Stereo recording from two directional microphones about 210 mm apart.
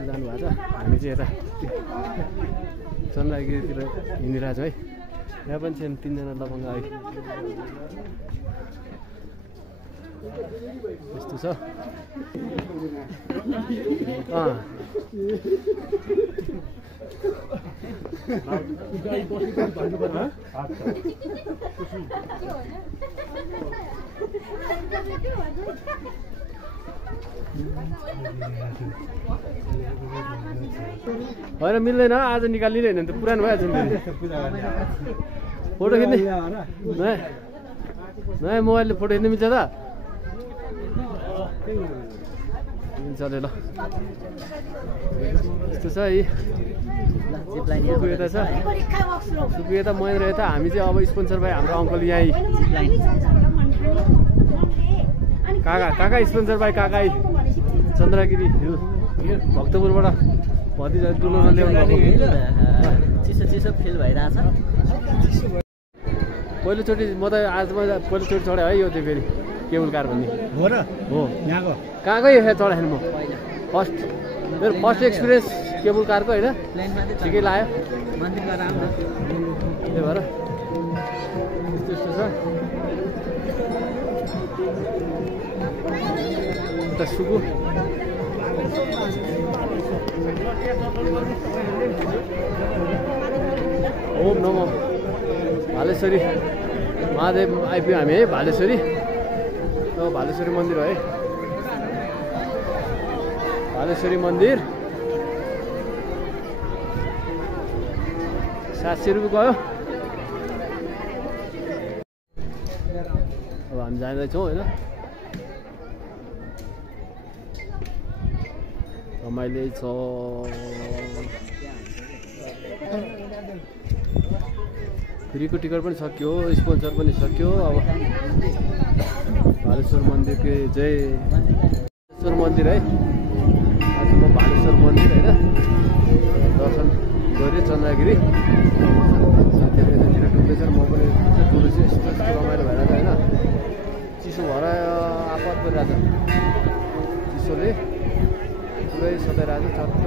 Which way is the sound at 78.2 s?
50° right (ahead or behind).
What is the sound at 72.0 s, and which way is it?
Speech, centre (ahead or behind).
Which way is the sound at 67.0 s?
Centre (ahead or behind).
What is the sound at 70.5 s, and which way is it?
A man's voice, 55° right (ahead or behind).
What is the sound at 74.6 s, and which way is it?
Speech, 5° left (ahead or behind).